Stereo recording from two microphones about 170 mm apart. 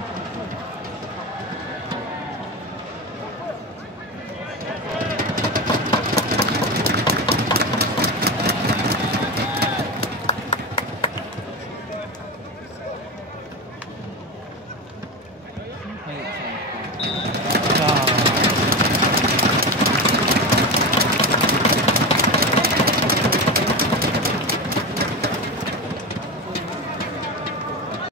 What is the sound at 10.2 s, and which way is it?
Run, 35° left (ahead or behind).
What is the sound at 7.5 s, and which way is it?
Sewing machine, 65° right (ahead or behind).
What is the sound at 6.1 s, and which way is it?
Engine, 65° right (ahead or behind).